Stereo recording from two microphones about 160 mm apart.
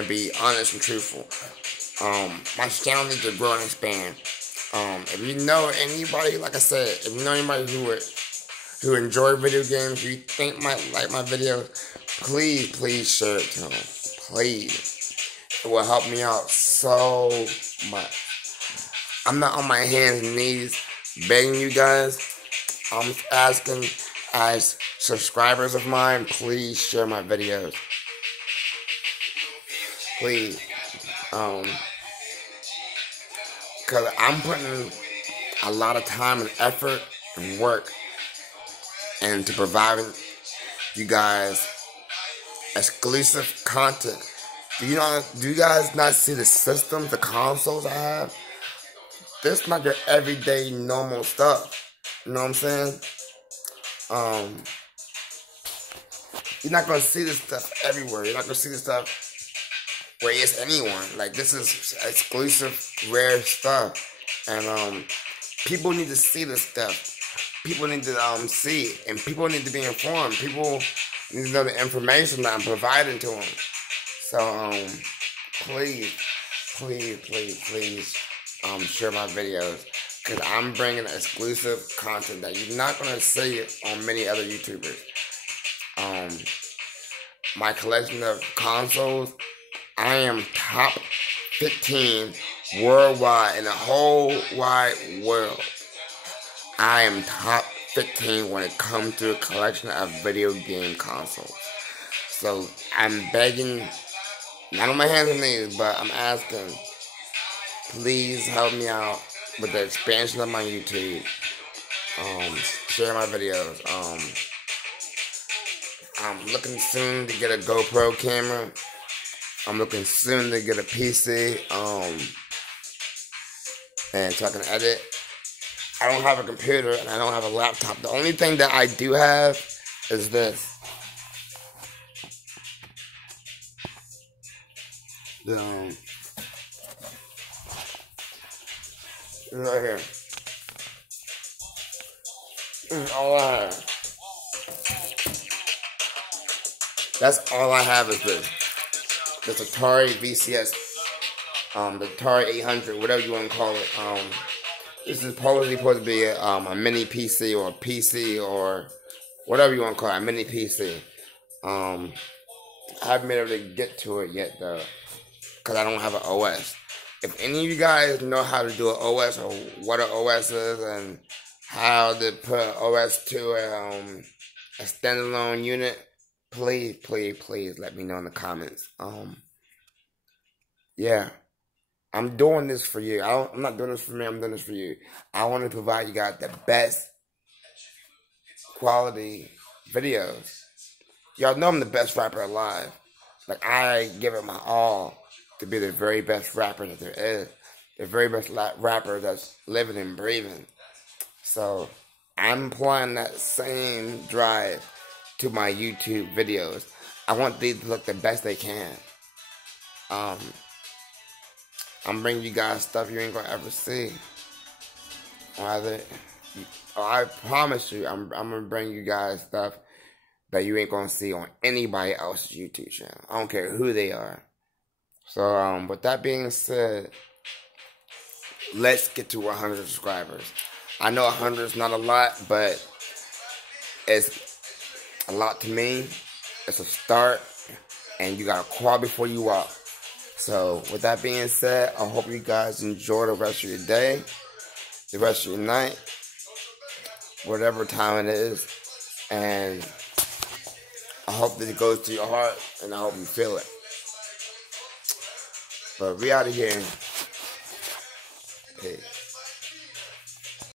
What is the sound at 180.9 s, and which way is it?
Speech, 10° right (ahead or behind).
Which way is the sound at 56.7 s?
10° right (ahead or behind).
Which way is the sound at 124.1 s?
10° right (ahead or behind).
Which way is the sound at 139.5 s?
25° right (ahead or behind).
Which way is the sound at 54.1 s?
10° right (ahead or behind).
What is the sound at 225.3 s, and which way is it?
Speech, 5° right (ahead or behind).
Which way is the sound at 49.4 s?
5° right (ahead or behind).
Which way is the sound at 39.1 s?
Centre (ahead or behind).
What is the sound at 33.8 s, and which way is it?
Speech, centre (ahead or behind).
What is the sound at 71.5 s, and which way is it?
Speech, 10° right (ahead or behind).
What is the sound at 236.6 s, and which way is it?
Music, 10° right (ahead or behind).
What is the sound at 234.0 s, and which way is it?
Speech, 5° right (ahead or behind).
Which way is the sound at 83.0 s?
10° right (ahead or behind).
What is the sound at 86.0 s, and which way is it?
Speech, 5° right (ahead or behind).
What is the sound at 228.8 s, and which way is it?
Speech, centre (ahead or behind).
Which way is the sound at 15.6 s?
Centre (ahead or behind).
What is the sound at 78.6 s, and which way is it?
Speech, 10° right (ahead or behind).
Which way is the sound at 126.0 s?
15° right (ahead or behind).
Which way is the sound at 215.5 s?
10° right (ahead or behind).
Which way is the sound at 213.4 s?
5° right (ahead or behind).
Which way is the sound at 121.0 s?
25° right (ahead or behind).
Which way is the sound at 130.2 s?
25° right (ahead or behind).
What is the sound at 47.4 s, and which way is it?
Speech, centre (ahead or behind).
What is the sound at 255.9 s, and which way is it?
Speech, 5° right (ahead or behind).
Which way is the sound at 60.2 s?
Centre (ahead or behind).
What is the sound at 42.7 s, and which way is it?
Speech, 5° right (ahead or behind).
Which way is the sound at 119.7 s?
5° right (ahead or behind).